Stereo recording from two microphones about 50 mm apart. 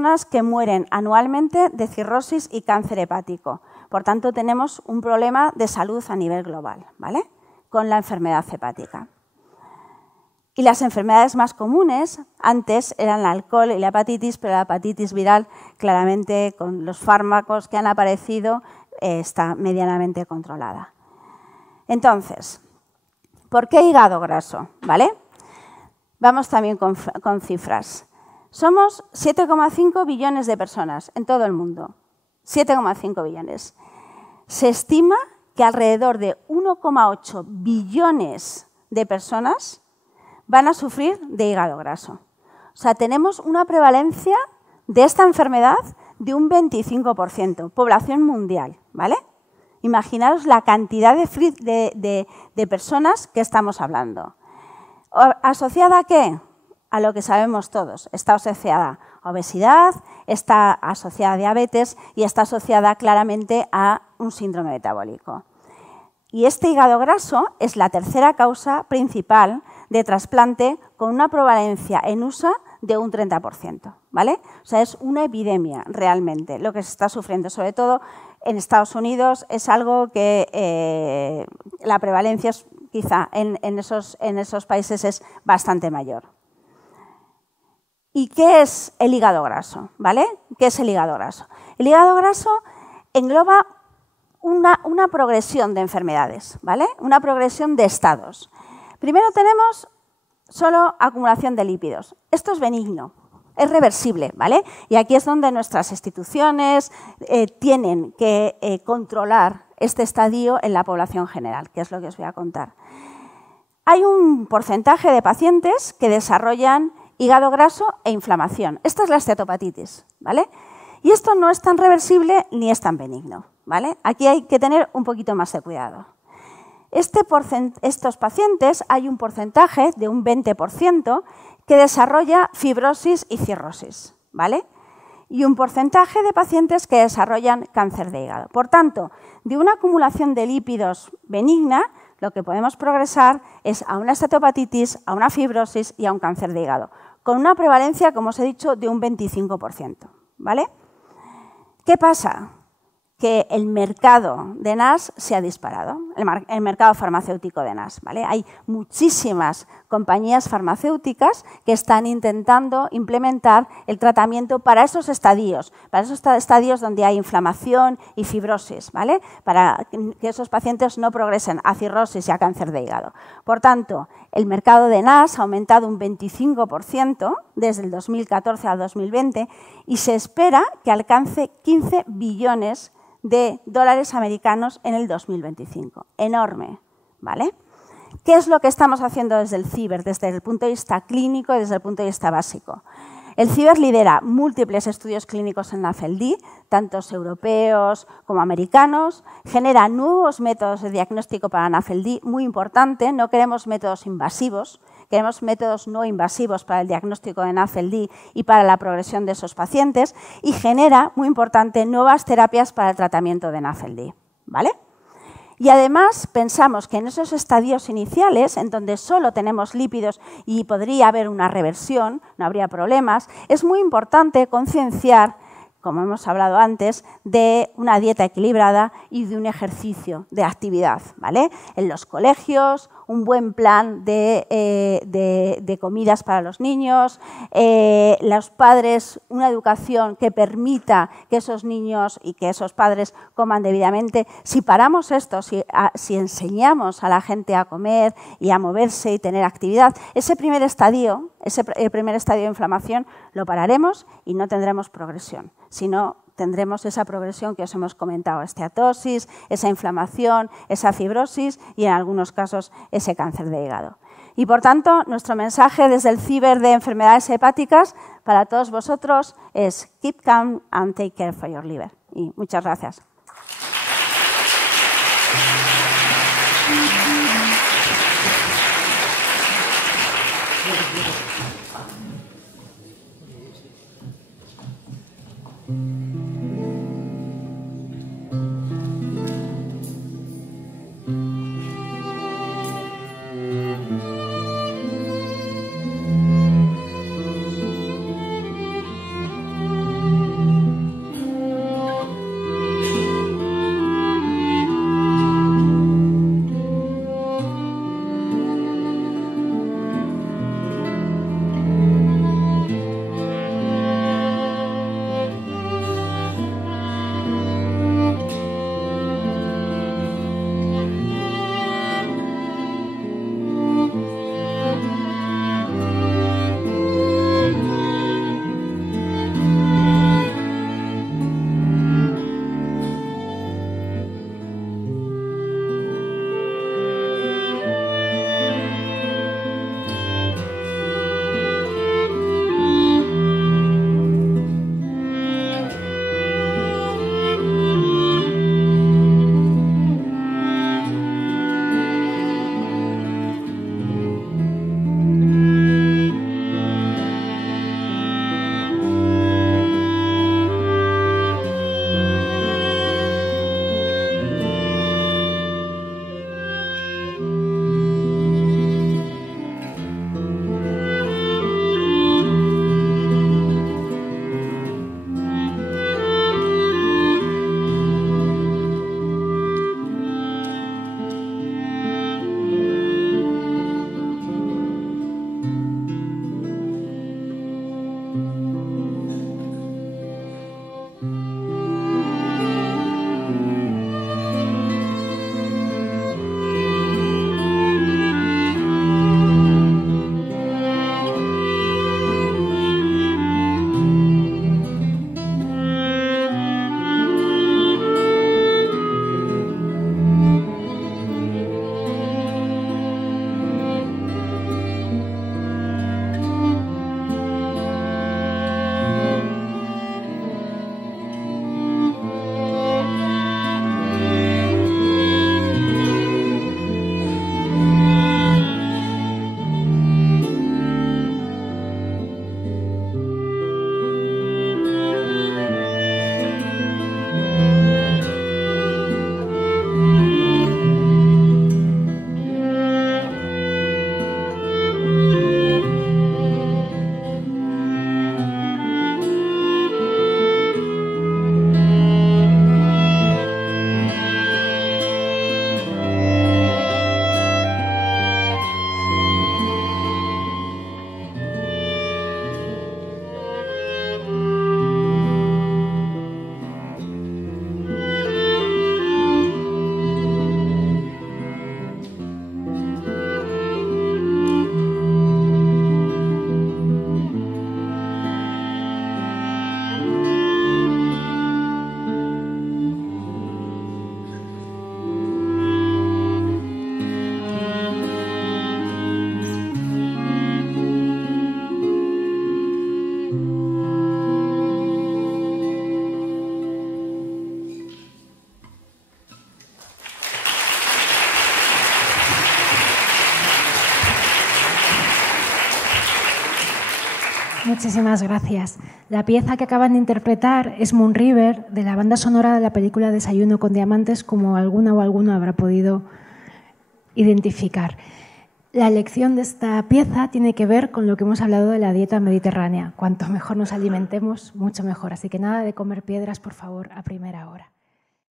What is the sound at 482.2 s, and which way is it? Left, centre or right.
Music, centre.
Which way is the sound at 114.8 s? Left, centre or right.
Centre.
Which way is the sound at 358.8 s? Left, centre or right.
Right.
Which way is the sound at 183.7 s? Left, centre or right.
Centre.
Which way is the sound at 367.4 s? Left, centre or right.
Right.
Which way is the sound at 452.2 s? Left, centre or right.
Right.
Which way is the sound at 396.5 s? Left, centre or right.
Right.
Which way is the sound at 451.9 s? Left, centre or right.
Centre.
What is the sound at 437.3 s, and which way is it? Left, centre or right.
Music, right.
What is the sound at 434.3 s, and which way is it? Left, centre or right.
Clarinet, right.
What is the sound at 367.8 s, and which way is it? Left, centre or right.
Music, centre.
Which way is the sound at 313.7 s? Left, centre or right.
Right.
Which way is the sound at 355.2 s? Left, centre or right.
Right.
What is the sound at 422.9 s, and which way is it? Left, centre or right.
Music, right.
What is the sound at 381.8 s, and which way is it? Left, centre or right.
Music, right.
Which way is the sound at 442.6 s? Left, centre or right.
Right.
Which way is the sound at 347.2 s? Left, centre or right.
Right.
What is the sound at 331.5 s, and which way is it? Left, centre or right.
Music, right.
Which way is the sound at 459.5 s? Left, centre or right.
Centre.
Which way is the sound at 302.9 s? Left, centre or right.
Right.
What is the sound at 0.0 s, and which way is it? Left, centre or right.
A woman's voice, centre.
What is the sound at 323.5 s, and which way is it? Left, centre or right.
Music, right.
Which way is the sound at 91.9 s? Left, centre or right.
Centre.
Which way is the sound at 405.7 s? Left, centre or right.
Right.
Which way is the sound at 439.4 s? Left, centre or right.
Right.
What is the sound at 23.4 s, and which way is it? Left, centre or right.
A woman's voice, centre.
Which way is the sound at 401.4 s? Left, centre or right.
Right.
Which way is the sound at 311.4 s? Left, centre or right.
Right.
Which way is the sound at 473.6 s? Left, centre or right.
Right.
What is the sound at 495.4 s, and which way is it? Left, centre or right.
Music, right.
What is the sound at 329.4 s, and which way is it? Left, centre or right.
Music, right.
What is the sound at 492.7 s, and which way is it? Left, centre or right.
Music, centre.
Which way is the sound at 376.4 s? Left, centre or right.
Right.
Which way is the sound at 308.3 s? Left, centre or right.
Right.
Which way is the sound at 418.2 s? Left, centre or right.
Right.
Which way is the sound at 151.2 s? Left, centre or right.
Centre.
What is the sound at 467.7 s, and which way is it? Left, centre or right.
Music, centre.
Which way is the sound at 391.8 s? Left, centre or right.
Centre.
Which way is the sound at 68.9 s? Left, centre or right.
Centre.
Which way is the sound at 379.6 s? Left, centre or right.
Right.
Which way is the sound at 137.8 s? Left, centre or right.
Centre.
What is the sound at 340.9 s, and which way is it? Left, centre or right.
Music, right.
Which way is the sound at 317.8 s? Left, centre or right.
Right.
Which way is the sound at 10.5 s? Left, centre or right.
Centre.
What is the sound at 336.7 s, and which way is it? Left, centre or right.
Music, right.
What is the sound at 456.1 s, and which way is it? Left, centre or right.
Music, right.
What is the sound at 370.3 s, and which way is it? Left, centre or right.
Music, right.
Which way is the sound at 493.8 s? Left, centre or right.
Right.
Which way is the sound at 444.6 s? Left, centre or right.
Right.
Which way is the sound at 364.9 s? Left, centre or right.
Right.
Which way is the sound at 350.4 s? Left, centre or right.
Right.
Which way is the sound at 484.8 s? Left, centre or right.
Right.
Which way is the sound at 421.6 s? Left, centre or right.
Right.